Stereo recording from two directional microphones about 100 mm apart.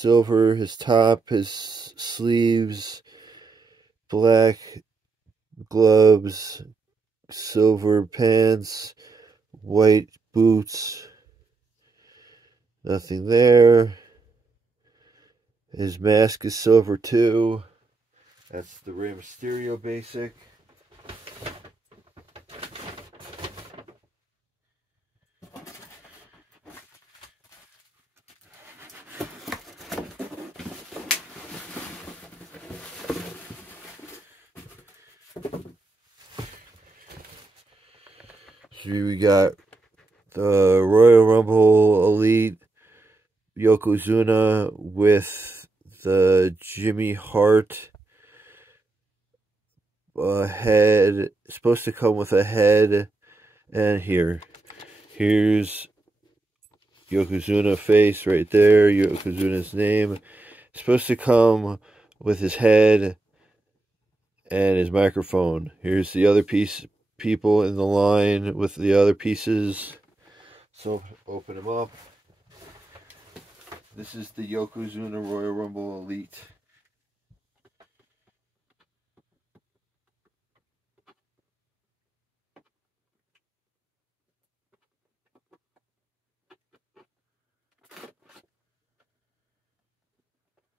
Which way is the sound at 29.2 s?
Centre (ahead or behind).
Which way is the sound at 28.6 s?
20° right (ahead or behind).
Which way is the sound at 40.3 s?
25° right (ahead or behind).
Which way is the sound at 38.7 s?
50° right (ahead or behind).